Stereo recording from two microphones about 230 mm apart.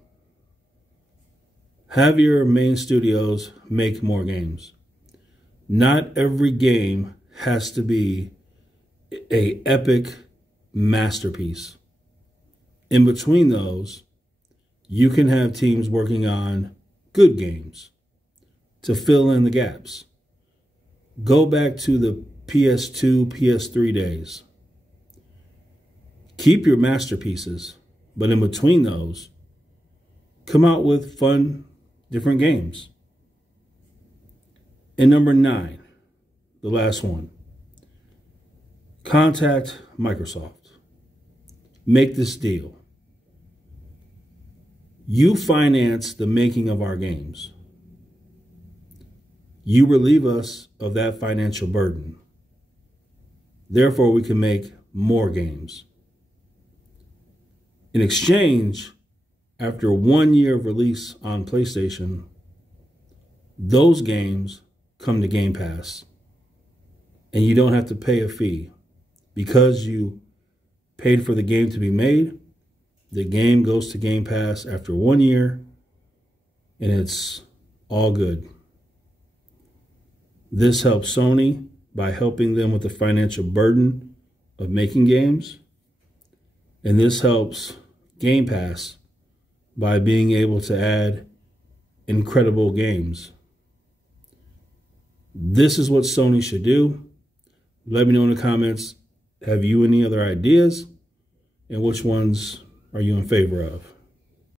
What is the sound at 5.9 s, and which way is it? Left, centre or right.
Speech, centre.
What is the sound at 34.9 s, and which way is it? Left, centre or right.
A man's voice, left.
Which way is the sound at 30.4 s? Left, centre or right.
Centre.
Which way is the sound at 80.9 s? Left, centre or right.
Left.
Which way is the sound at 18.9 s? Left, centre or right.
Centre.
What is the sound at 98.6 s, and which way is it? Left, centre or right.
Speech, centre.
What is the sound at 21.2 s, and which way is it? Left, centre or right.
Speech, centre.